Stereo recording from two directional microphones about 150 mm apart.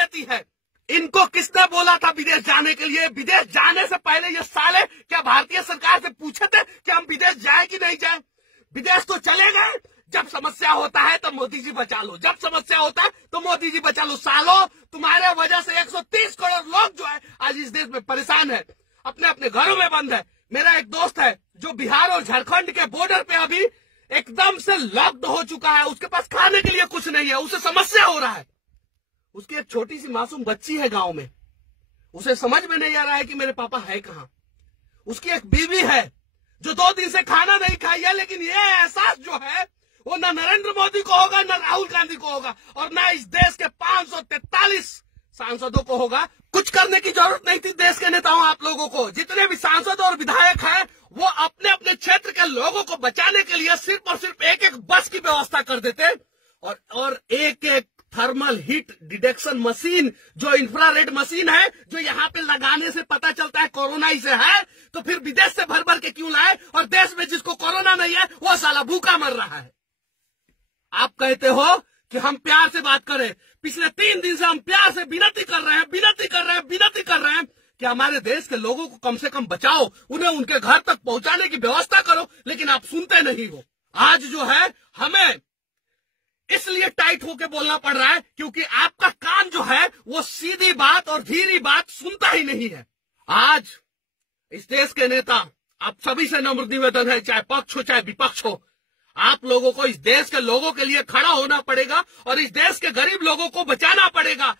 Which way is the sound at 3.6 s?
10° left (ahead or behind).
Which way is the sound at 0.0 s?
Centre (ahead or behind).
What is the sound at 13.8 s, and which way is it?
Speech, 20° left (ahead or behind).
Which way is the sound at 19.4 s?
20° left (ahead or behind).